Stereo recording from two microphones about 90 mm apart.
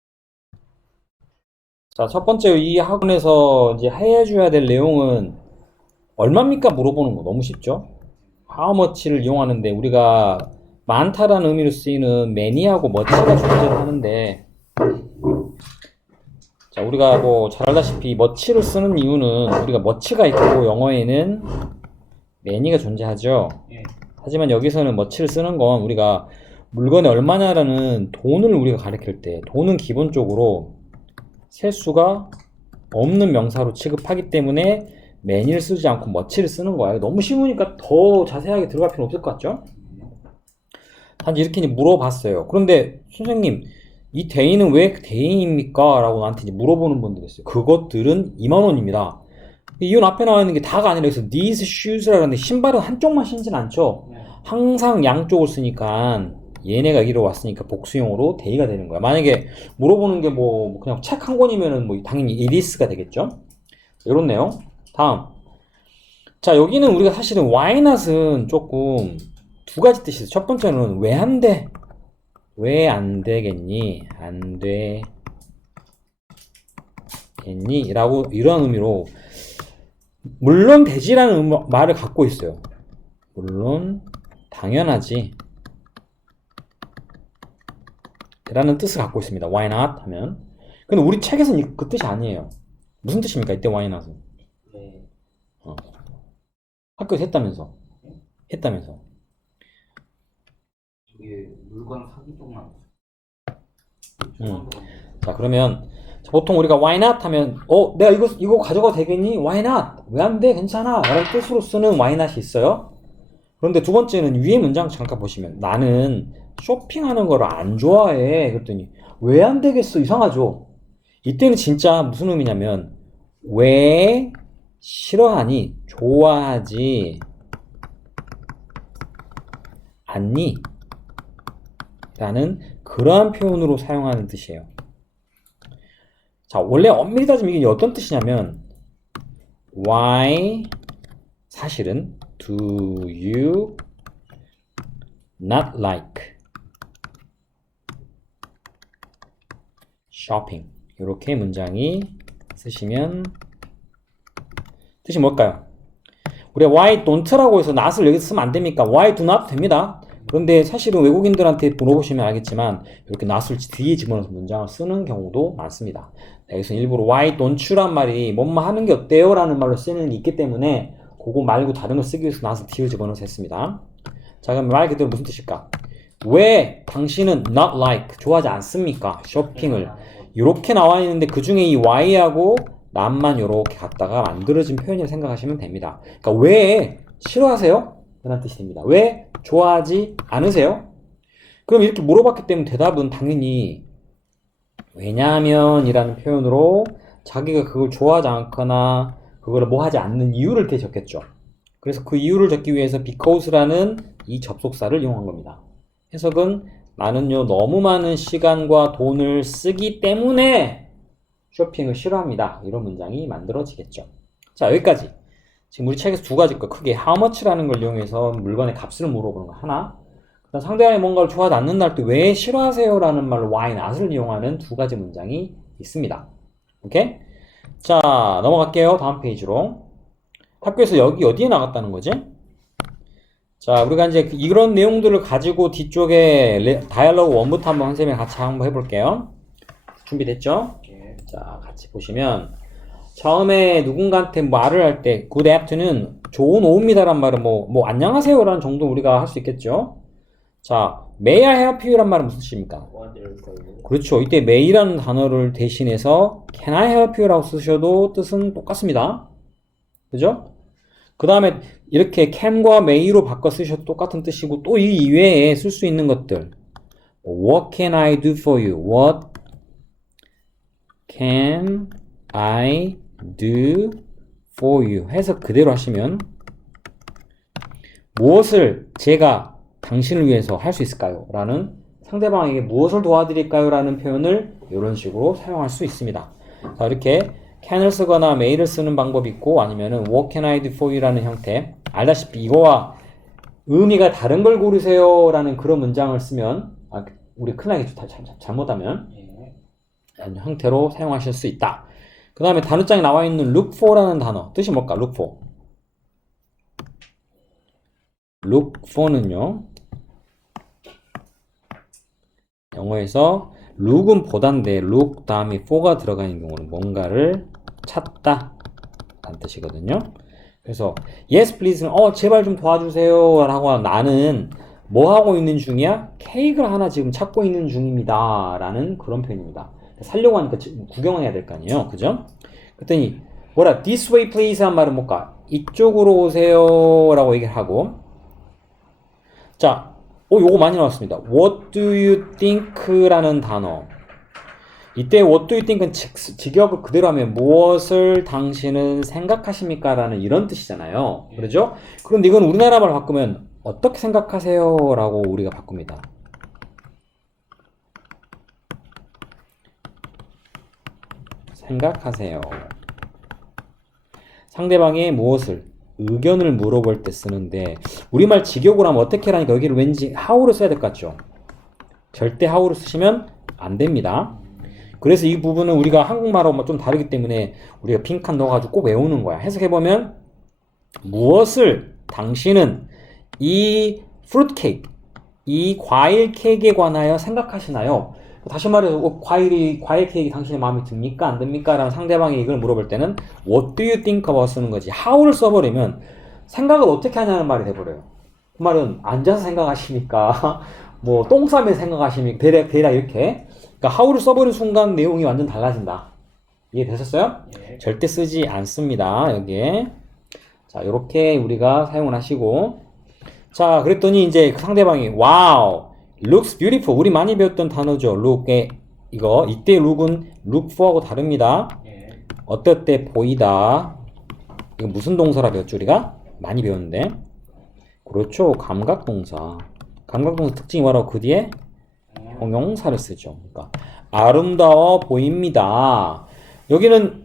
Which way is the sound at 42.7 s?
25° right (ahead or behind).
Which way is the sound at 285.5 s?
30° right (ahead or behind).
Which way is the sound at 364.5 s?
25° right (ahead or behind).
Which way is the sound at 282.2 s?
30° right (ahead or behind).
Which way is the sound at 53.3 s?
20° right (ahead or behind).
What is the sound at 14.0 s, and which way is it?
Speech, 15° right (ahead or behind).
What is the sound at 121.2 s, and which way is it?
Speech, 30° right (ahead or behind).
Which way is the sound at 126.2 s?
35° right (ahead or behind).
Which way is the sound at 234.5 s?
15° right (ahead or behind).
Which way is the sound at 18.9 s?
30° right (ahead or behind).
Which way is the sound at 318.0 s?
45° right (ahead or behind).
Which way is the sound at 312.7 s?
25° right (ahead or behind).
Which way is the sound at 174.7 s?
30° right (ahead or behind).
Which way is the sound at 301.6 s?
20° right (ahead or behind).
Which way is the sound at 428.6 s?
25° right (ahead or behind).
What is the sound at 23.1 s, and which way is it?
Speech, 30° right (ahead or behind).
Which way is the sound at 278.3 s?
35° right (ahead or behind).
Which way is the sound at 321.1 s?
25° right (ahead or behind).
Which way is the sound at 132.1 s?
30° right (ahead or behind).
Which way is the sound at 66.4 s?
35° right (ahead or behind).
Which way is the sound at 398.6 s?
25° right (ahead or behind).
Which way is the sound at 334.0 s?
35° right (ahead or behind).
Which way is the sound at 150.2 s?
25° right (ahead or behind).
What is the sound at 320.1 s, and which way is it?
Computer keyboard, 15° right (ahead or behind).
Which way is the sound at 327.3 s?
10° right (ahead or behind).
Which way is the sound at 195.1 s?
35° right (ahead or behind).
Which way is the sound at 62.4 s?
35° right (ahead or behind).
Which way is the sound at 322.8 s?
30° right (ahead or behind).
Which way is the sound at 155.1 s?
30° right (ahead or behind).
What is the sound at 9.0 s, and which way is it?
Speech, 35° right (ahead or behind).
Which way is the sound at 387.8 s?
30° right (ahead or behind).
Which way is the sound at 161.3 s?
35° right (ahead or behind).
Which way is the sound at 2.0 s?
30° right (ahead or behind).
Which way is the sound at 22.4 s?
25° right (ahead or behind).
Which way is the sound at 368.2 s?
25° right (ahead or behind).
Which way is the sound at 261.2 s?
30° right (ahead or behind).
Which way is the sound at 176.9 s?
30° right (ahead or behind).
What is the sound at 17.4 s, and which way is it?
Speech, 35° right (ahead or behind).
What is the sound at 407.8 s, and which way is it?
Speech, 35° right (ahead or behind).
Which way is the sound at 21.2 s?
10° right (ahead or behind).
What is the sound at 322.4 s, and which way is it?
Speech, 20° right (ahead or behind).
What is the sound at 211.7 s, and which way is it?
Speech, 30° right (ahead or behind).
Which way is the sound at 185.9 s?
20° right (ahead or behind).